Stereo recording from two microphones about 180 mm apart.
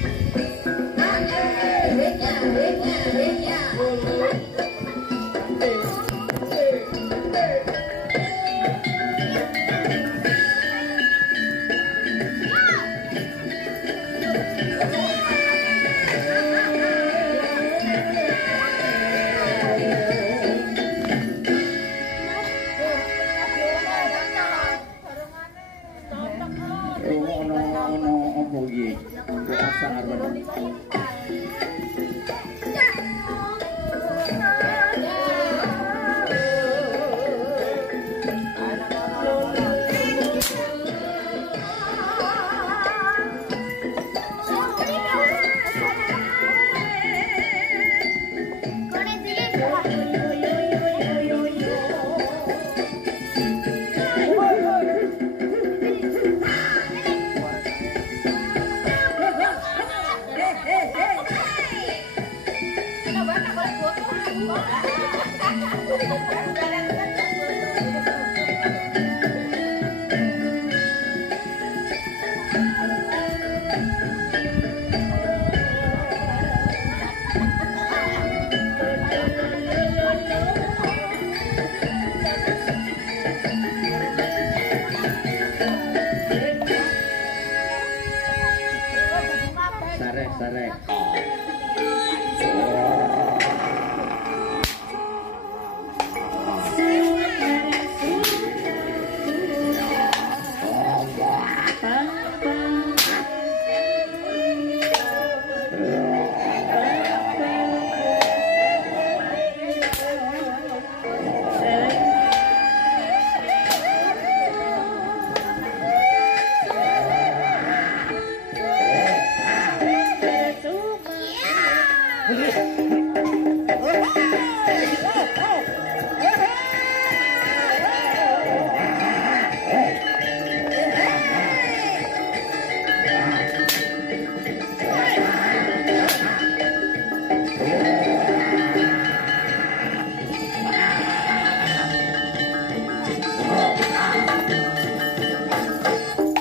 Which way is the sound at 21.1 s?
45° right (ahead or behind).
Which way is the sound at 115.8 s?
45° right (ahead or behind).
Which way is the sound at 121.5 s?
40° right (ahead or behind).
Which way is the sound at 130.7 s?
40° right (ahead or behind).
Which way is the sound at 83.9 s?
55° right (ahead or behind).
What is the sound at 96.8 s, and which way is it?
Music, 45° right (ahead or behind).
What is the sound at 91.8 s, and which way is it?
Music, 40° right (ahead or behind).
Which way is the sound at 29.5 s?
45° right (ahead or behind).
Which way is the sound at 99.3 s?
45° right (ahead or behind).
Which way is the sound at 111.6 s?
50° right (ahead or behind).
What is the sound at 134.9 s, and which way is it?
Music, 45° right (ahead or behind).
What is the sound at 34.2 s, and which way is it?
Music, 10° left (ahead or behind).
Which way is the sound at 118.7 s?
45° right (ahead or behind).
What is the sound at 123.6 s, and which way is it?
Music, 40° right (ahead or behind).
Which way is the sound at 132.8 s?
45° right (ahead or behind).